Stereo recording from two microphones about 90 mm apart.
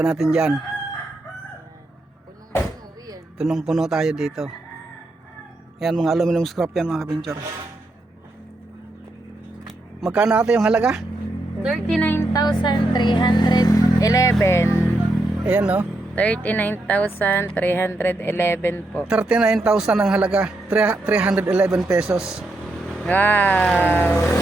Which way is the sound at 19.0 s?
15° right (ahead or behind).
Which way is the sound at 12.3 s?
50° left (ahead or behind).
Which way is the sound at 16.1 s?
15° left (ahead or behind).